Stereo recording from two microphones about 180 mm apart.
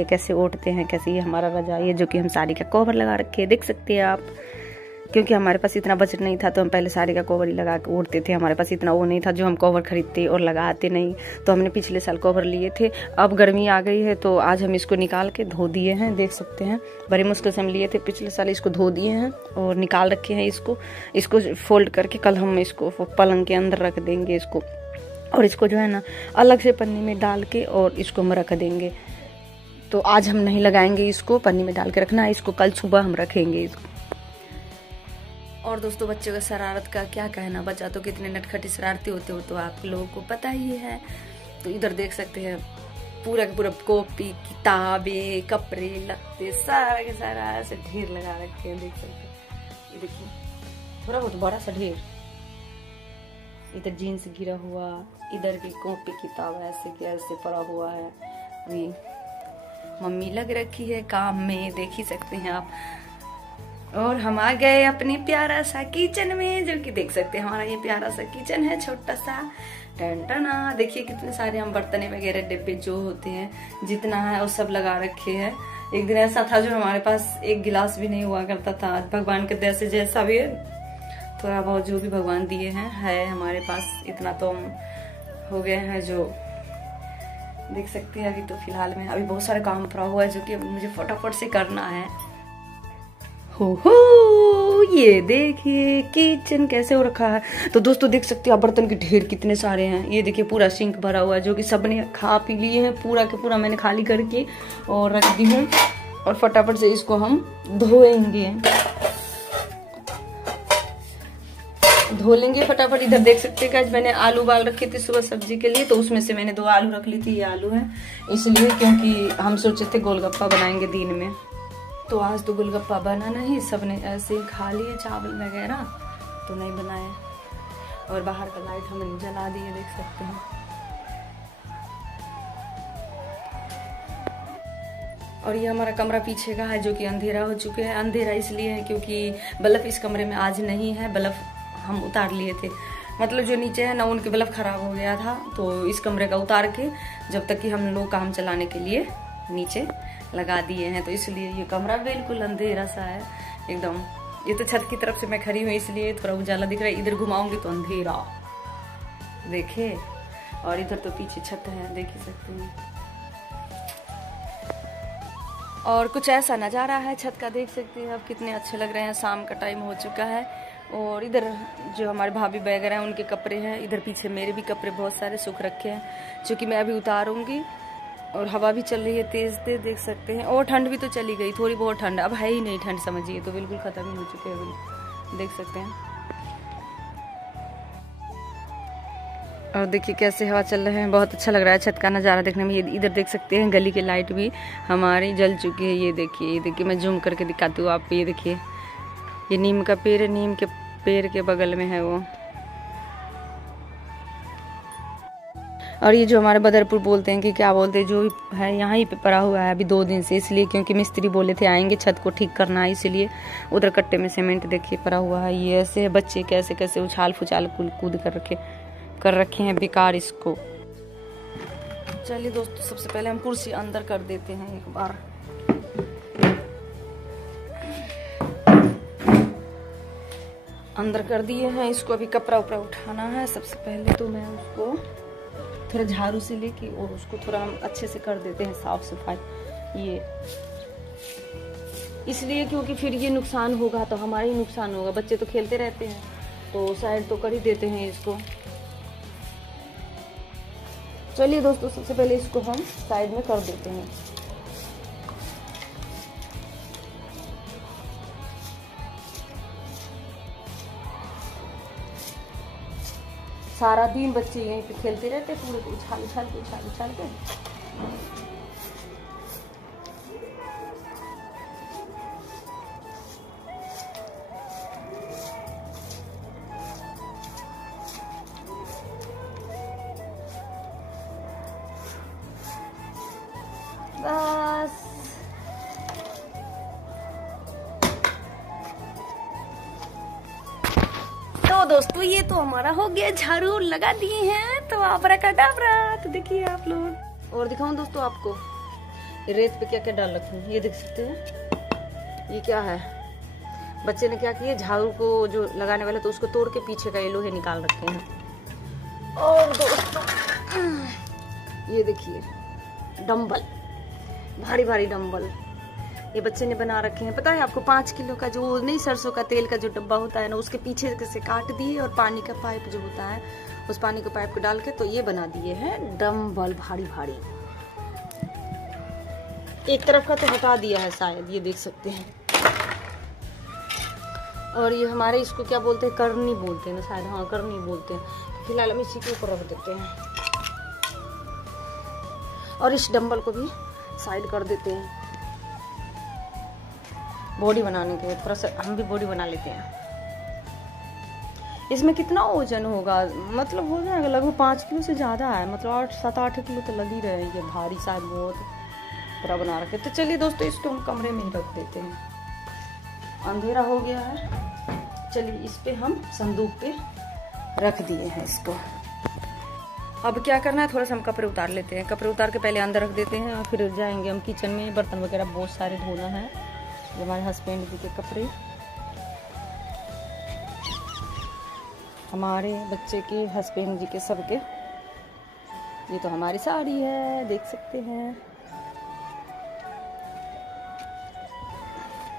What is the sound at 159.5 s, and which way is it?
Speech, 5° left (ahead or behind).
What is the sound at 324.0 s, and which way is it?
A woman's voice, 20° left (ahead or behind).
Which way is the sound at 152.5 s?
10° right (ahead or behind).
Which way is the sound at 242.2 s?
5° left (ahead or behind).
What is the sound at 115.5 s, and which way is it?
Speech, 10° left (ahead or behind).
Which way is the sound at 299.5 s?
45° left (ahead or behind).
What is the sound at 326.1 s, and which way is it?
A woman's voice, 20° left (ahead or behind).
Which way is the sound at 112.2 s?
25° left (ahead or behind).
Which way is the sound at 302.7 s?
10° left (ahead or behind).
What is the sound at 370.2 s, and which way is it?
Speech, centre (ahead or behind).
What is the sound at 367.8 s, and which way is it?
Speech, 20° left (ahead or behind).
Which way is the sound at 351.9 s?
10° left (ahead or behind).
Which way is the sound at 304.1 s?
10° left (ahead or behind).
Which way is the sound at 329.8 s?
30° left (ahead or behind).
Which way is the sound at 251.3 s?
5° right (ahead or behind).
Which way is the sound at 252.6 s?
Centre (ahead or behind).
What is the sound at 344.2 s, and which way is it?
Speech, 10° left (ahead or behind).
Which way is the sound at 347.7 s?
15° left (ahead or behind).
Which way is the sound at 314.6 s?
10° left (ahead or behind).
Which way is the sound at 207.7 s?
15° left (ahead or behind).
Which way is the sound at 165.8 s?
Centre (ahead or behind).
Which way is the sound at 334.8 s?
20° left (ahead or behind).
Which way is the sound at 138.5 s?
Centre (ahead or behind).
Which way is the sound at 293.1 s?
Centre (ahead or behind).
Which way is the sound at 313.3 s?
20° left (ahead or behind).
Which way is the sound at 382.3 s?
15° left (ahead or behind).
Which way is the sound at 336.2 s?
10° left (ahead or behind).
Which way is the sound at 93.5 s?
Centre (ahead or behind).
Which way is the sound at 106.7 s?
25° left (ahead or behind).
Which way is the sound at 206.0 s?
20° left (ahead or behind).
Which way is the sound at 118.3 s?
25° left (ahead or behind).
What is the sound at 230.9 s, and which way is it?
A woman's voice, centre (ahead or behind).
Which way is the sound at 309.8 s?
20° right (ahead or behind).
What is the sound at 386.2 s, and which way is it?
Speech, 20° left (ahead or behind).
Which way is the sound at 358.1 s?
15° left (ahead or behind).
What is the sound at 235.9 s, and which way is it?
A woman's voice, 5° left (ahead or behind).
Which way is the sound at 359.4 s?
5° left (ahead or behind).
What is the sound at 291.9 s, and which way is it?
A woman's voice, 10° right (ahead or behind).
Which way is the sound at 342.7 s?
20° left (ahead or behind).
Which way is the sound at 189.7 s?
20° left (ahead or behind).